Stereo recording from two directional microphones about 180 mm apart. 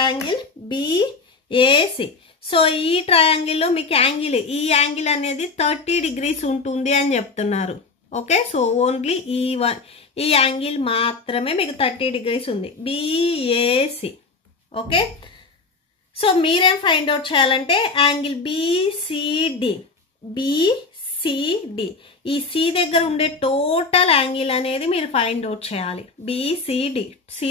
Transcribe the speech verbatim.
Angle BAC. So ఈ ట్రయాంగిల్లో మీకు angle ఈ యాంగిల్ అనేది థర్టీ డిగ్రీస్ ఉంటుంది అని చెప్తున్నారు. ఓకే, సో ఓన్లీ ఈ వన్ ఈ యాంగిల్ మాత్రమే మీకు థర్టీ డిగ్రీస్ ఉంది, బిఏసి. ఓకే, సో మీరేం ఫైండ్ అవుట్ చేయాలంటే యాంగిల్ బిసిడి, బిసిడి ఈ సి దగ్గర ఉండే టోటల్ యాంగిల్ అనేది మీరు ఫైండ్ అవుట్ చేయాలి. బిసిడి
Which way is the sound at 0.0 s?
25° left (ahead or behind).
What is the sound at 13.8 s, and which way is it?
A woman's voice, 30° left (ahead or behind).